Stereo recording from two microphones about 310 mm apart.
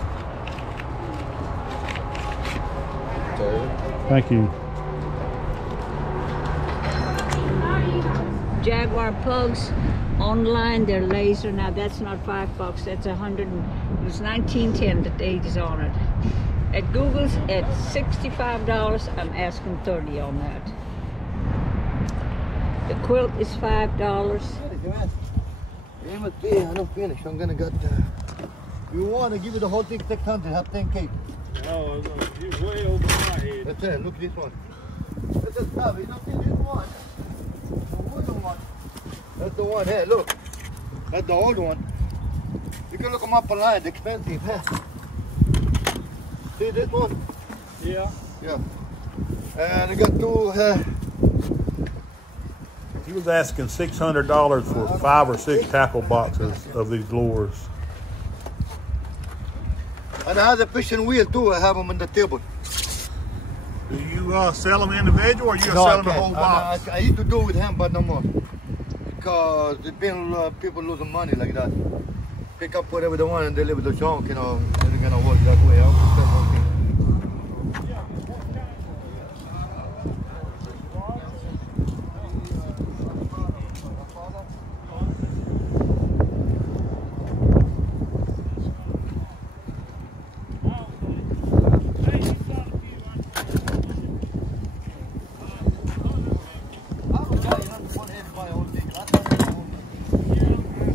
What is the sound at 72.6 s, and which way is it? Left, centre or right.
Speech, centre.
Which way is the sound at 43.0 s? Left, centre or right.
Right.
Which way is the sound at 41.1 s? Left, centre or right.
Right.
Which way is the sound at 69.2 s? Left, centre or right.
Centre.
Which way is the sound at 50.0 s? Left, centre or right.
Centre.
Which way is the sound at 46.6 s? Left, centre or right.
Right.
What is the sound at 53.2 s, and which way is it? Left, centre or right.
Speech, centre.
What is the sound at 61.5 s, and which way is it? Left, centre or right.
Speech, centre.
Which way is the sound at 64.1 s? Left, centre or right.
Centre.